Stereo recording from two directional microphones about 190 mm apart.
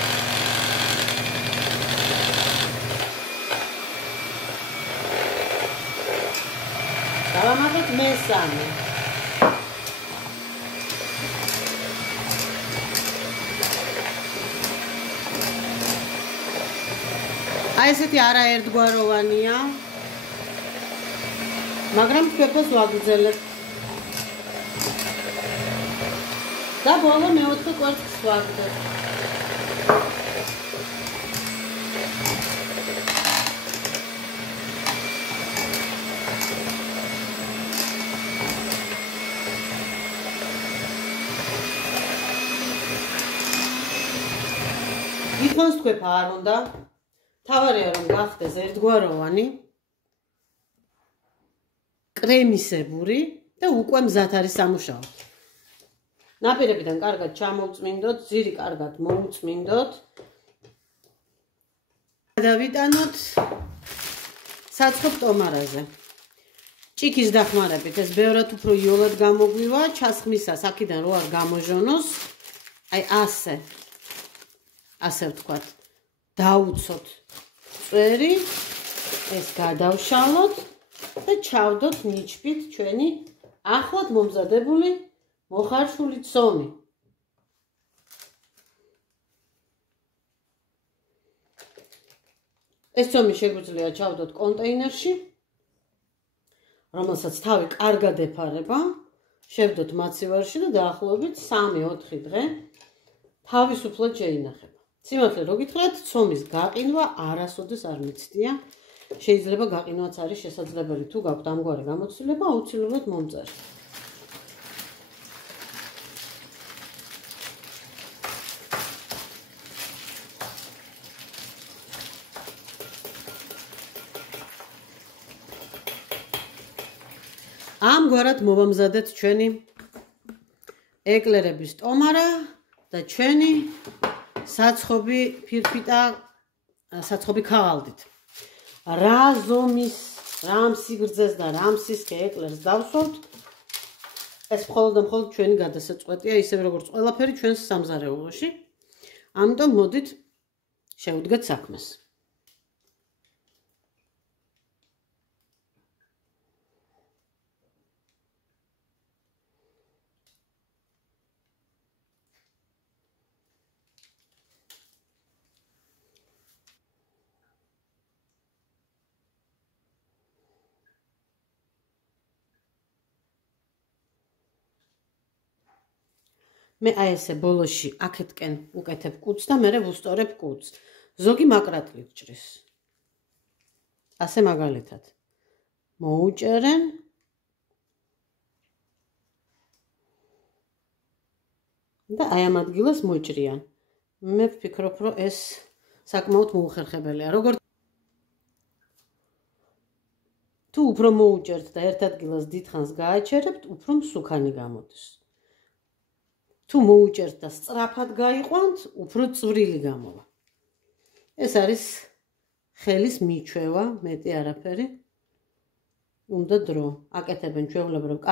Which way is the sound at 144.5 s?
30° left (ahead or behind).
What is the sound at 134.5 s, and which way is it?
Speech, 55° left (ahead or behind).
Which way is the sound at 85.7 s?
25° left (ahead or behind).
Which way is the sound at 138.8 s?
35° left (ahead or behind).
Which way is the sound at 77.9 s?
45° left (ahead or behind).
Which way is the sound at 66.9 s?
55° left (ahead or behind).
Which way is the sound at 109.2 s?
35° left (ahead or behind).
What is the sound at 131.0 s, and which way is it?
Speech, 50° left (ahead or behind).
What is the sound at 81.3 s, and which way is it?
A woman's voice, 40° left (ahead or behind).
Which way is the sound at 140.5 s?
30° left (ahead or behind).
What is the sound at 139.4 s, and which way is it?
Speech, 20° left (ahead or behind).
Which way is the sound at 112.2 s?
30° left (ahead or behind).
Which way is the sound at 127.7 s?
55° left (ahead or behind).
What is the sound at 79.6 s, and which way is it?
Speech, 40° left (ahead or behind).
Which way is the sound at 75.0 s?
55° left (ahead or behind).